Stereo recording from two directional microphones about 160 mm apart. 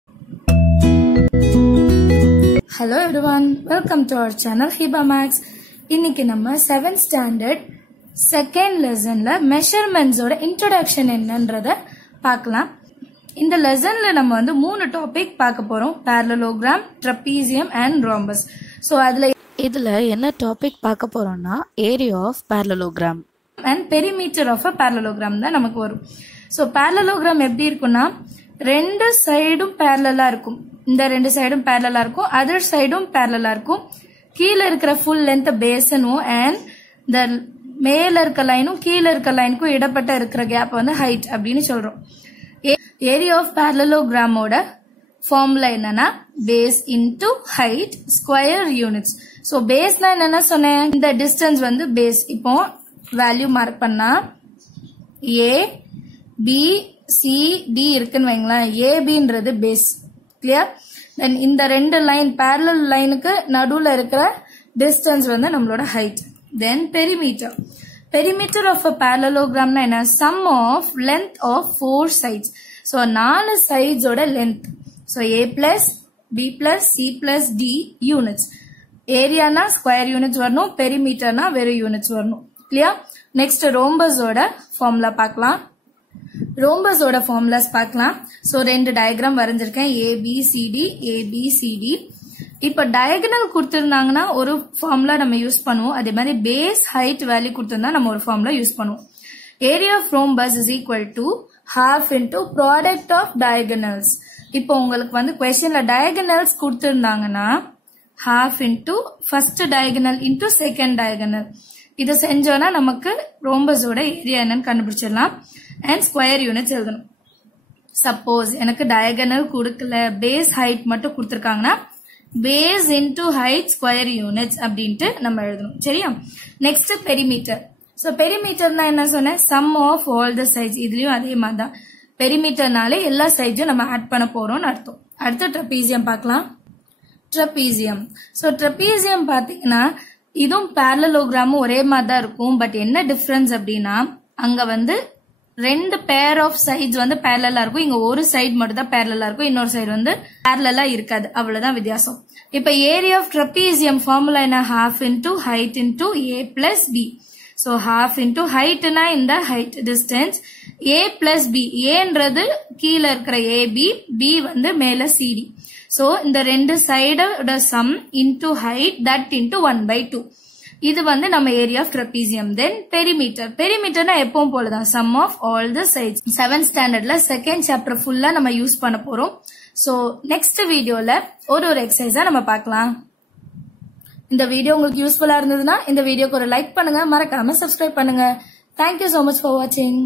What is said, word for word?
Hello everyone, welcome to our channel Hiba Max. இன்னைக்கு நம்ம seventh standard second lessonல measurements ஓட introduction என்னன்றத பார்க்கலாம். இந்த lessonல நம்ம வந்து மூணு டாபிக் பார்க்க போறோம். parallelogram, trapezium and rhombus. So அதுல இதுல என்ன டாபிக் பார்க்க போறோம்னா area of parallelogram and perimeter of a parallelogram தான் நமக்கு வரும். So parallelogram எப்படி இருக்கும்னா ரெண்டு சைடும் parallel-ஆ இருக்கும். இந்த ரெண்டு சைடும் parallel-ஆ இருக்கும், other சைடும் parallel-ஆ இருக்கும். கீழ இருக்கிற full length basin-ம் and the மேல இருக்க லைனும் கீழ இருக்க லைனுக்கும் இடப்பட்ட இருக்கிற கேப் வந்து height அப்படினு சொல்றோம். Area of parallelogram ஓட formula என்னன்னா base into height square units. So base னா என்னன்னா சொன்னேன், இந்த distance வந்து base. இப்போ value mark பண்ணா A B C D இருக்குன்னு வைங்களா, A B ன்றது base. Clear? Then இந்த ரெண்டு லைன் parallel லைனுக்கு நடுவுல இருக்கிற distance வந்து நம்மளோட height. Then perimeter. Perimeter of a parallelogram னா என்ன, sum of length of four sides. So நாலு sides ஓட length. So A plus B plus C plus D units. Area na square units வரணும், perimeter na வெறும் units வரணும். Clear? Next rhombus ஓட formula பார்க்கலாம். Rhombus ஓட formulas பார்க்கலாம். So ரெண்டு diagram வரைஞ்சிருக்கேன், A B C D A B C D. இப்ப diagonal கொடுத்திருந்தாங்கன்னா ஒரு formula நம்ம யூஸ் பண்ணுவோம். அதே மாதிரி base height value கொடுத்திருந்தா நம்ம ஒரு formula யூஸ் பண்ணுவோம். Area of rhombus is equal to half into product of diagonals. இப்போ உங்களுக்கு வந்து questionல diagonals கொடுத்திருந்தாங்கன்னா half into first diagonal into second diagonal. இத செஞ்சோம்னா நமக்கு rhombus ஓட ஏரியா என்னன்னு கண்டுபிடிச்சிடலாம். and square units எழுதணும். Suppose எனக்கு diagonal கொடுக்கல, base height மட்டும் கொடுத்திருக்காங்கன்னா base into height square units அப்படின்ட்டு நம்ம எழுதணும். சரியா? next perimeter. So perimeter னா என்ன சொன்னேன், sum of all the sides. இதுலயும் அதே மாதிரி தான், perimeterனாலே எல்லா சைட்ஸும் நம்ம ஆட் பண்ண போறோம்னு அர்த்தம். அடுத்து trapezium பார்க்கலாம். trapezium. So trapezium பாத்தீங்கன்னா இதுவும் parallelogram ஒரே மாதிரி தான் இருக்கும். பட் என்ன டிஃபரன்ஸ் அப்படின்னா அங்க வந்து ரெண்டு பேர் ஆஃப் சைட்ஸ் வந்து parallel-ஆ இருக்கும், இங்க ஒரு சைடு மட்டும் தான் parallel-ஆ இருக்கும், இன்னொரு சைடு வந்து parallel-ஆ இருக்காது. அவ்வளவுதான் வித்தியாசம். இப்ப ஏரியா ஆஃப் trapezium ஃபார்முலா என்ன, half into height into A plus B. So half into height na இந்த height distance, A plus B. A ன்றது கீழ இருக்கிற A B, B வந்து மேல C D. So இந்த ரெண்டு சைடோட sum into height that into one by two. இது வந்து நம்ம area of trapezium. Then perimeter. Perimeter na எப்பவும் போலதான் sum of all the sides. seventh standardல second chapter full-ஆ நம்ம யூஸ் பண்ண போறோம். So next videoல ஒரு ஒரு exercise-ஆ நம்ம பார்க்கலாம். இந்த வீடியோ உங்களுக்கு யூஸ்ஃபுல்லா இருந்ததுன்னா இந்த வீடியோக்கு ஒரு லைக் பண்ணுங்க, மறக்காம subscribe பண்ணுங்க. Thank you so much for watching.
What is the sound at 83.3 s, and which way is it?
A woman's voice, 20° left (ahead or behind).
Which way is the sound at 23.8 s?
10° left (ahead or behind).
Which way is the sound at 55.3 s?
20° left (ahead or behind).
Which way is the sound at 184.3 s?
15° left (ahead or behind).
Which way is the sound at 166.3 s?
10° left (ahead or behind).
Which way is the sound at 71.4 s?
5° left (ahead or behind).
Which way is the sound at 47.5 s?
10° left (ahead or behind).